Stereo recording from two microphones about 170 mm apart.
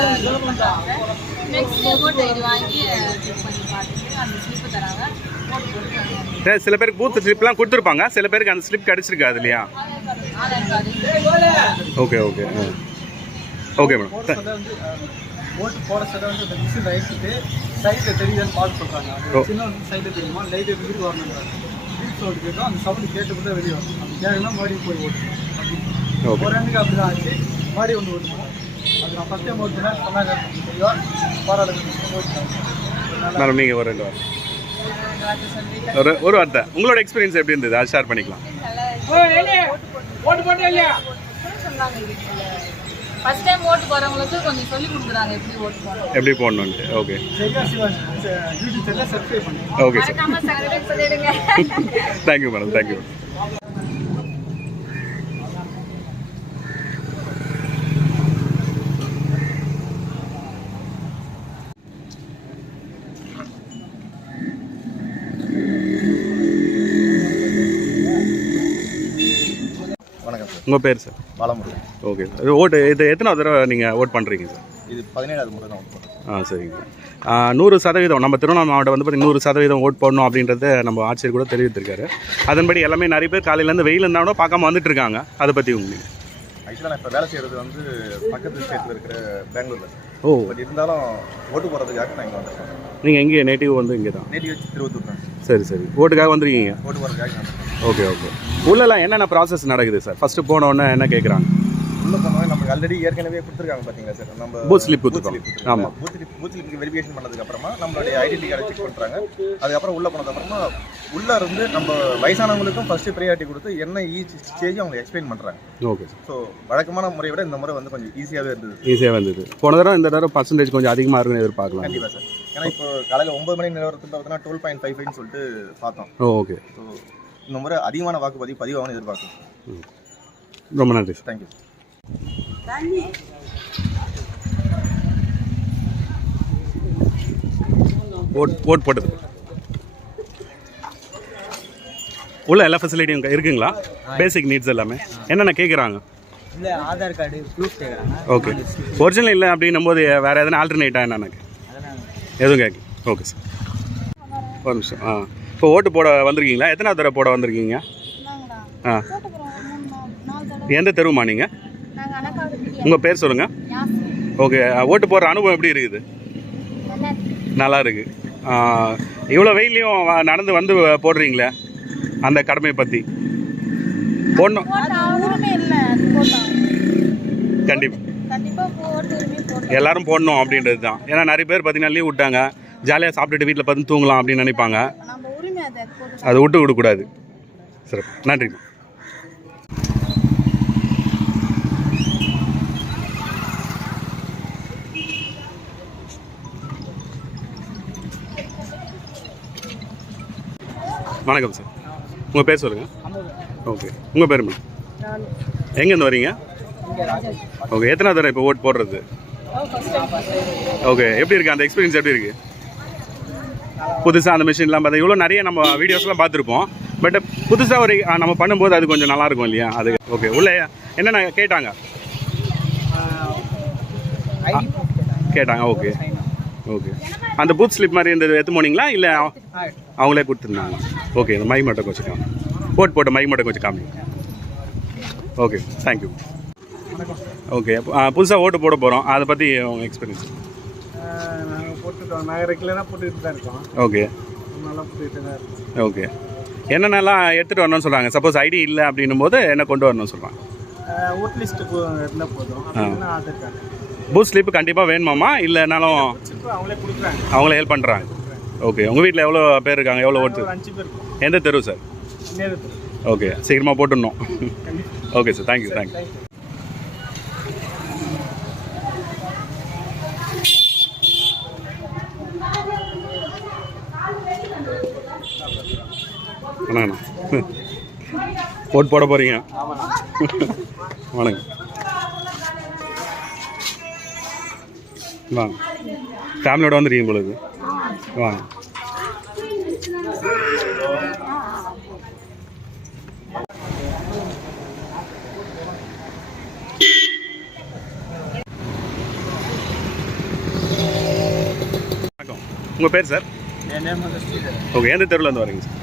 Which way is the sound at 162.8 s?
5° left (ahead or behind).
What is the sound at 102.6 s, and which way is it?
Speech, 15° left (ahead or behind).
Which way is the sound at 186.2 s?
5° left (ahead or behind).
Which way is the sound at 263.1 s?
Centre (ahead or behind).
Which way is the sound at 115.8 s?
15° right (ahead or behind).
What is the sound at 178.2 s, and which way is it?
Vehicle, 15° left (ahead or behind).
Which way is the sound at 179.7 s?
Centre (ahead or behind).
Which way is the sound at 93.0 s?
10° right (ahead or behind).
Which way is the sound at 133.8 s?
40° right (ahead or behind).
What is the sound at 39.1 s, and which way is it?
Speech, 45° left (ahead or behind).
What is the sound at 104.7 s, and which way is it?
Speech, 20° right (ahead or behind).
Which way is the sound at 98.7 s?
25° right (ahead or behind).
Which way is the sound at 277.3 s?
Centre (ahead or behind).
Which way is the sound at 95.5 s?
15° right (ahead or behind).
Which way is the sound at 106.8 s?
15° left (ahead or behind).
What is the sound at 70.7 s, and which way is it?
A man's voice, 5° right (ahead or behind).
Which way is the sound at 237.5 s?
Centre (ahead or behind).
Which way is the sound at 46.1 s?
Centre (ahead or behind).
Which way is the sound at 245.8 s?
5° left (ahead or behind).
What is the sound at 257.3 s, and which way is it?
Speech, 5° left (ahead or behind).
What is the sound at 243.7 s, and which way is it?
Speech, centre (ahead or behind).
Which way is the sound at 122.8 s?
15° left (ahead or behind).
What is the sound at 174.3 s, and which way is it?
Speech, 5° right (ahead or behind).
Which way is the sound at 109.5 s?
15° left (ahead or behind).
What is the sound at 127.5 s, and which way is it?
A man's voice, 15° left (ahead or behind).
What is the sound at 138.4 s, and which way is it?
Speech, centre (ahead or behind).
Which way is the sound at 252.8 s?
Centre (ahead or behind).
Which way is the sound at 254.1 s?
10° left (ahead or behind).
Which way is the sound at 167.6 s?
5° left (ahead or behind).